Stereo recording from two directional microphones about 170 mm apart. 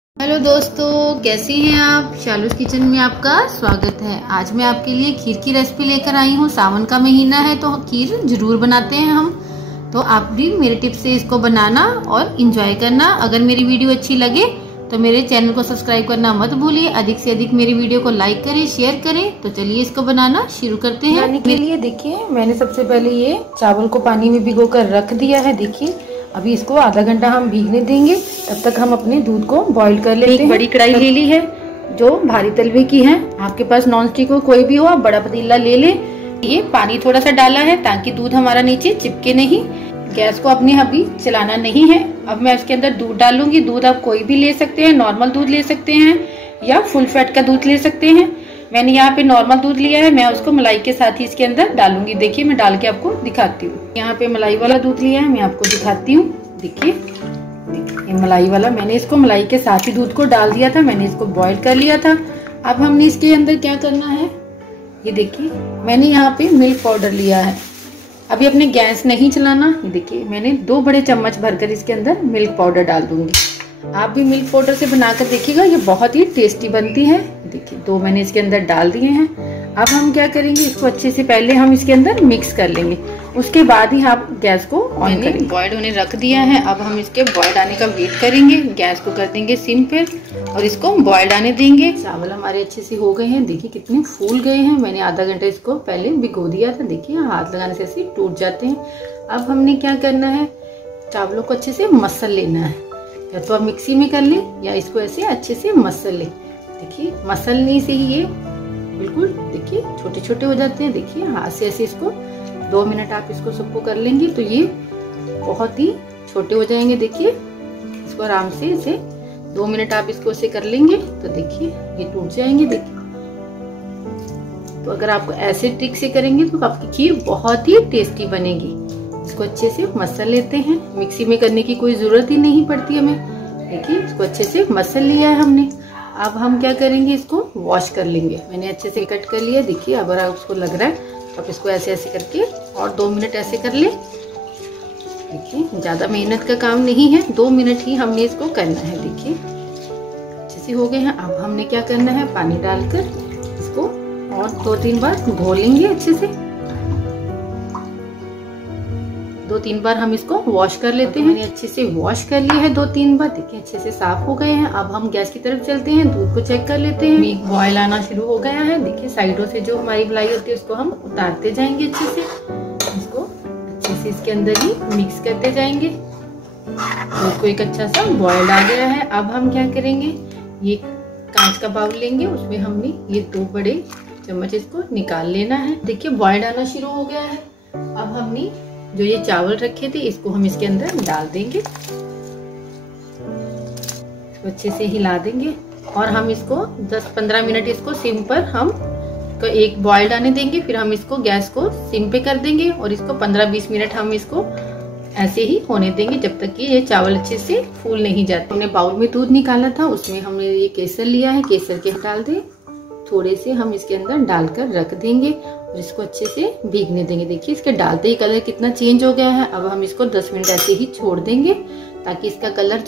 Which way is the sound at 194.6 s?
10° left (ahead or behind).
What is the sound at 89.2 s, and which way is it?
A woman's voice, 10° left (ahead or behind).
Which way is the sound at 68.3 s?
30° left (ahead or behind).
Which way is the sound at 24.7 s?
Centre (ahead or behind).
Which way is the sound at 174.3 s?
10° left (ahead or behind).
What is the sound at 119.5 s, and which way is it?
Speech, 5° right (ahead or behind).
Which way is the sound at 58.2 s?
10° left (ahead or behind).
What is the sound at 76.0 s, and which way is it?
A woman's voice, 25° left (ahead or behind).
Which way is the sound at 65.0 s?
10° left (ahead or behind).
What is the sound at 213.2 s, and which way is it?
Speech, 25° right (ahead or behind).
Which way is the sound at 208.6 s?
15° right (ahead or behind).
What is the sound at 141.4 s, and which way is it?
A woman's voice, centre (ahead or behind).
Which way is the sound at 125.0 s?
15° right (ahead or behind).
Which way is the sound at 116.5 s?
20° right (ahead or behind).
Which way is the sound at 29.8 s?
10° right (ahead or behind).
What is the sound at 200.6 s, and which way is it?
A woman's voice, 5° left (ahead or behind).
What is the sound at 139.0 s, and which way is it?
Speech, 15° right (ahead or behind).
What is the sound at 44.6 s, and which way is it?
Speech, 5° left (ahead or behind).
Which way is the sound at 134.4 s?
15° right (ahead or behind).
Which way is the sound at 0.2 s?
20° right (ahead or behind).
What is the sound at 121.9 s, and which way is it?
Speech, 20° right (ahead or behind).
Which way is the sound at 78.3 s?
15° left (ahead or behind).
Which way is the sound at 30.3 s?
10° left (ahead or behind).